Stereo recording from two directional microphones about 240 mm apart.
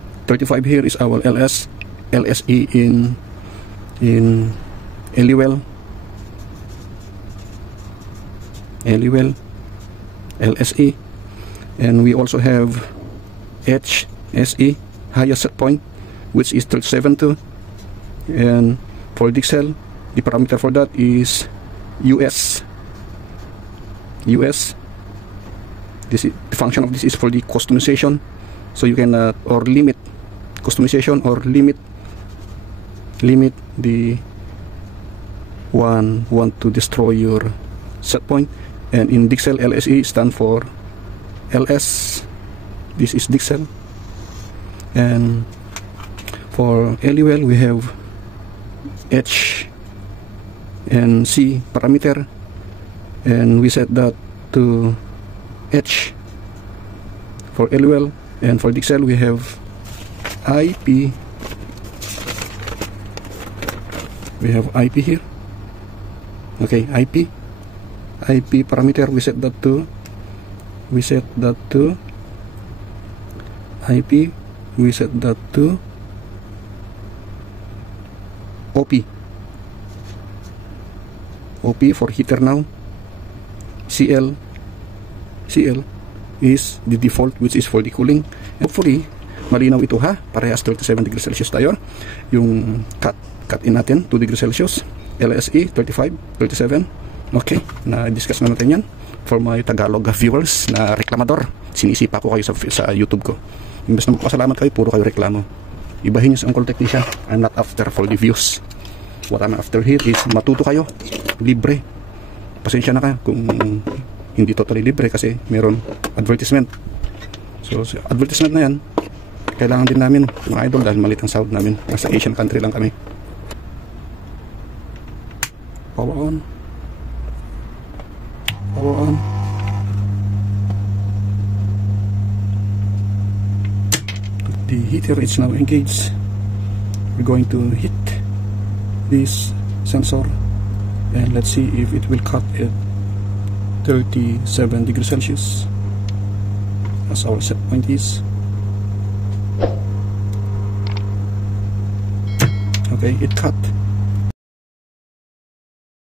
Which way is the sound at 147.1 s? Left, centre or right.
Right.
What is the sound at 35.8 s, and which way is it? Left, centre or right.
Speech, right.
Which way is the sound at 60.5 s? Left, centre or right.
Right.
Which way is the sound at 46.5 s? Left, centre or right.
Right.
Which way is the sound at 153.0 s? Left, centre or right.
Right.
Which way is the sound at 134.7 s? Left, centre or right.
Right.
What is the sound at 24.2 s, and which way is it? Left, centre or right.
Speech, right.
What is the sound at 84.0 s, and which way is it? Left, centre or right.
Speech, right.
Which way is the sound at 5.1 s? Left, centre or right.
Right.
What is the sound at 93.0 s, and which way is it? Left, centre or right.
Speech, right.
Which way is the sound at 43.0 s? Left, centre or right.
Right.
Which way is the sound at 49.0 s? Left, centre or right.
Right.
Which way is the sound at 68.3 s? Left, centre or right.
Right.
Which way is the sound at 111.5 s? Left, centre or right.
Right.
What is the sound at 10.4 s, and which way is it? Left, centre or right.
Speech, right.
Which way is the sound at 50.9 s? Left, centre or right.
Right.